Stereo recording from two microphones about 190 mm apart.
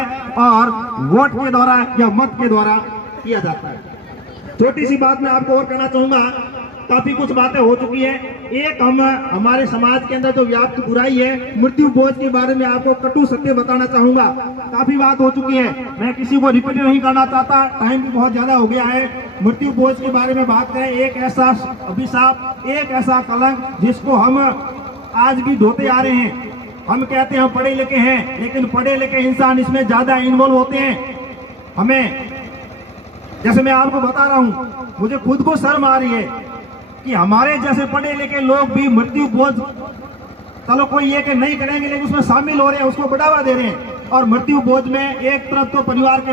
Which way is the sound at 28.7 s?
30° right (ahead or behind).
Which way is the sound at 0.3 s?
5° right (ahead or behind).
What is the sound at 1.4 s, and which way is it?
A man's voice, 20° left (ahead or behind).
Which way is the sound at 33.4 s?
20° right (ahead or behind).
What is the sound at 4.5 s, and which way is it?
A man's voice, 60° left (ahead or behind).